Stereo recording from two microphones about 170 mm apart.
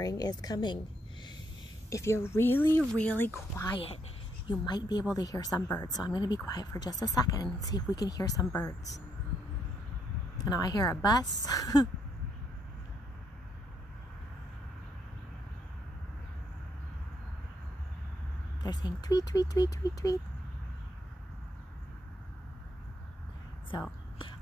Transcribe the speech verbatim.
is coming. If you're really, really quiet, you might be able to hear some birds. So I'm going to be quiet for just a second and see if we can hear some birds. Now I hear a bus. They're saying tweet, tweet, tweet, tweet, tweet. So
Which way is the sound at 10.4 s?
20° left (ahead or behind).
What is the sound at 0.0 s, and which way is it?
Speech, 25° left (ahead or behind).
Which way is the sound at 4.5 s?
25° left (ahead or behind).